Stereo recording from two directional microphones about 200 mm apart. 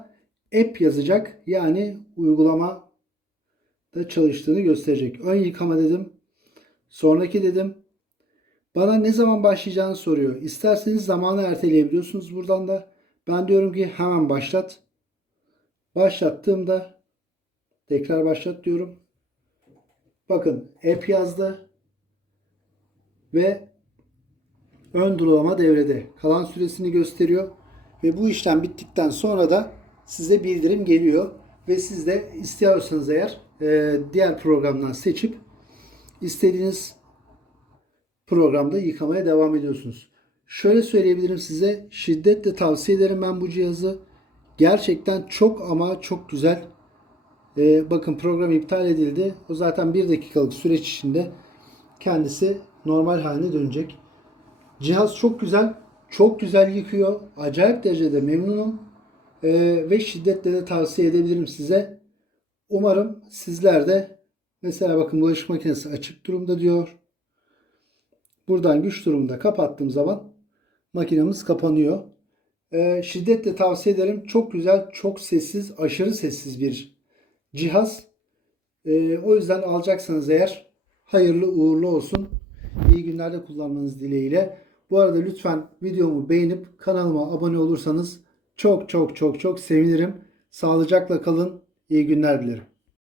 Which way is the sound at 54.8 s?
40° right (ahead or behind).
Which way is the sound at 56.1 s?
50° right (ahead or behind).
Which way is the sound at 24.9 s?
55° right (ahead or behind).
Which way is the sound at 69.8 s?
55° right (ahead or behind).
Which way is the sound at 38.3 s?
50° right (ahead or behind).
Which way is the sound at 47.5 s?
55° right (ahead or behind).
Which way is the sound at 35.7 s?
45° right (ahead or behind).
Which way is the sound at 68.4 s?
55° right (ahead or behind).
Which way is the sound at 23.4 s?
50° right (ahead or behind).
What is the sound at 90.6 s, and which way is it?
Speech, 70° right (ahead or behind).